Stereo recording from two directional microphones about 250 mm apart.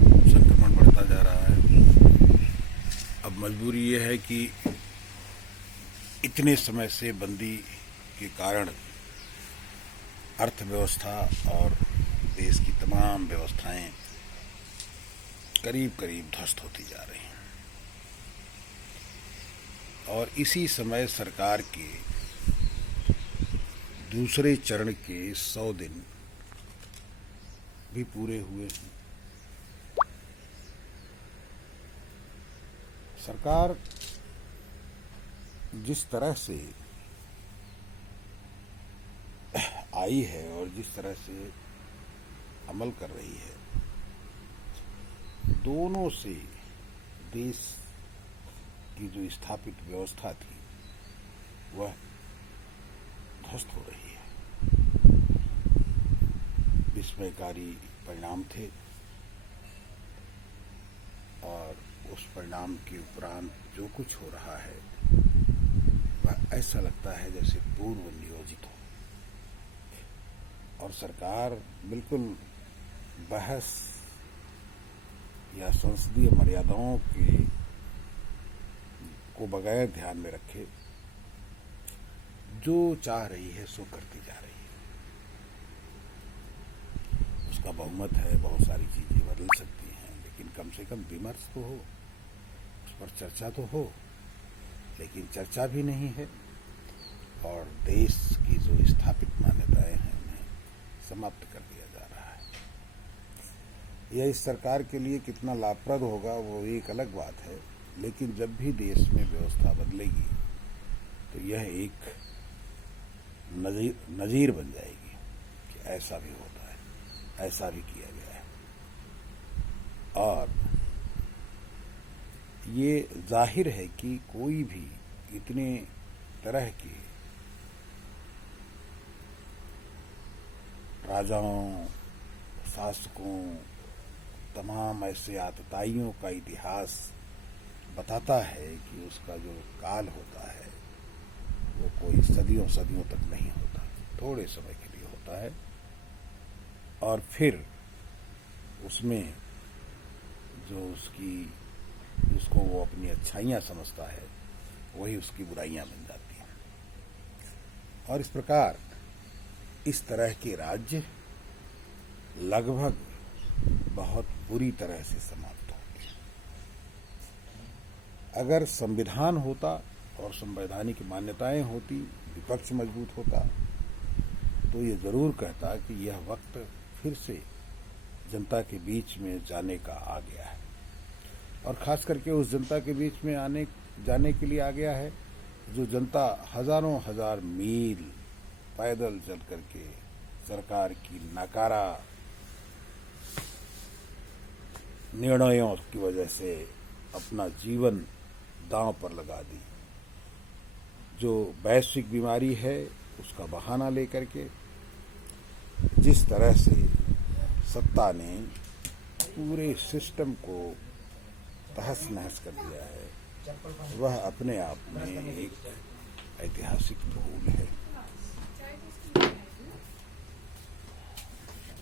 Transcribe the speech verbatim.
संक्रमण बढ़ता जा रहा है। अब मजबूरी ये है कि इतने समय से बंदी के कारण अर्थव्यवस्था और देश की तमाम व्यवस्थाएं करीब करीब ध्वस्त होती जा रही हैं और इसी समय सरकार के दूसरे चरण के सौ दिन भी पूरे हुए हैं। सरकार जिस तरह से आई है और जिस तरह से अमल कर रही है, दोनों से देश की जो स्थापित व्यवस्था थी वह ध्वस्त हो रही है। विस्मयकारी परिणाम थे और उस परिणाम के उपरांत जो कुछ हो रहा है वह ऐसा लगता है जैसे पूर्व नियोजित हो और सरकार बिल्कुल बहस या संसदीय मर्यादाओं के को बगैर ध्यान में रखे जो चाह रही है सो करती जा रही है। उसका बहुमत है, बहुत सारी चीजें बदल सकती हैं, लेकिन कम से कम विमर्श तो हो, उस पर चर्चा तो हो, लेकिन चर्चा भी नहीं है और देश की जो स्थापित मान्यताएं हैं उन्हें समाप्त कर दिया जा रहा है। यह इस सरकार के लिए कितना लाभप्रद होगा वो एक अलग बात है, लेकिन जब भी देश में व्यवस्था बदलेगी तो यह एक नजीर, नजीर बन जाएगी कि ऐसा भी होता है, ऐसा भी किया गया है। और ये जाहिर है कि कोई भी इतने तरह के राजाओं, शासकों, तमाम ऐसे आतताइयों का इतिहास बताता है कि उसका जो काल होता है वो कोई सदियों सदियों तक नहीं होता, थोड़े समय के लिए होता है और फिर उसमें जो उसकी जिसको वो अपनी अच्छाइयाँ समझता है वही उसकी बुराइयाँ बन जाती हैं। और इस प्रकार इस तरह के राज्य लगभग बहुत बुरी तरह से समाप्त होते हैं। अगर संविधान होता और संवैधानिक मान्यताएं होती, विपक्ष मजबूत होता, तो ये जरूर कहता कि यह वक्त फिर से जनता के बीच में जाने का आ गया है और खास करके उस जनता के बीच में आने जाने के लिए आ गया है जो जनता हजारों हजार मील पैदल चल करके सरकार की नाकारा निर्णयों की वजह से अपना जीवन दांव पर लगा दी, जो वैश्विक बीमारी है उसका बहाना लेकर के जिस तरह से सत्ता ने पूरे सिस्टम को तहस नहस कर दिया है वह अपने आप में एक ऐतिहासिक भूल है।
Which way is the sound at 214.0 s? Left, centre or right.
Centre.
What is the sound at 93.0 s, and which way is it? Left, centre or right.
Speech, centre.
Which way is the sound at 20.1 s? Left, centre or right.
Centre.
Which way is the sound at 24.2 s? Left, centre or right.
Centre.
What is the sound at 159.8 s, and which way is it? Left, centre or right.
Speech, centre.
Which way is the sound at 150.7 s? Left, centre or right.
Centre.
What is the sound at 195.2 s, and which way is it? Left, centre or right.
Speech, centre.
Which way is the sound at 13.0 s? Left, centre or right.
Centre.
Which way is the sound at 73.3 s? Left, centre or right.
Centre.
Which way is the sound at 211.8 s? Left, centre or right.
Centre.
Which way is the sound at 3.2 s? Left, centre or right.
Centre.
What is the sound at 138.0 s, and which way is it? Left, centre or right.
Speech, centre.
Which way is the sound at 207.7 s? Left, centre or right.
Centre.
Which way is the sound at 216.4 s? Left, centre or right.
Centre.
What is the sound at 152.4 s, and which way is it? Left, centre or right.
Speech, centre.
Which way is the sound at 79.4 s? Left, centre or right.
Centre.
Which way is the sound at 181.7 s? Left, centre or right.
Centre.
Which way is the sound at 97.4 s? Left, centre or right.
Centre.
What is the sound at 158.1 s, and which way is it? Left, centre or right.
Speech, centre.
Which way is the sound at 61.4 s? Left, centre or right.
Centre.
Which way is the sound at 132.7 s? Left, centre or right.
Centre.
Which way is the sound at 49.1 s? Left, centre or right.
Centre.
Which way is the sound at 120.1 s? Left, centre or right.
Centre.